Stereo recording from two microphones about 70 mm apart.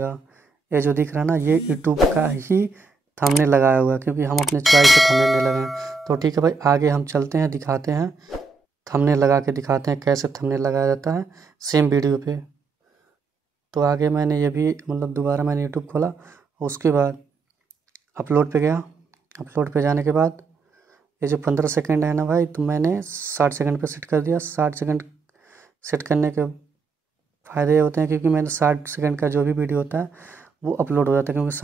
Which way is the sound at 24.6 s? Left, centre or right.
Right.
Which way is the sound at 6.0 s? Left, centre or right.
Right.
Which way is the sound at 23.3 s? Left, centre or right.
Right.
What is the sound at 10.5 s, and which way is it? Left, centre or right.
Speech, right.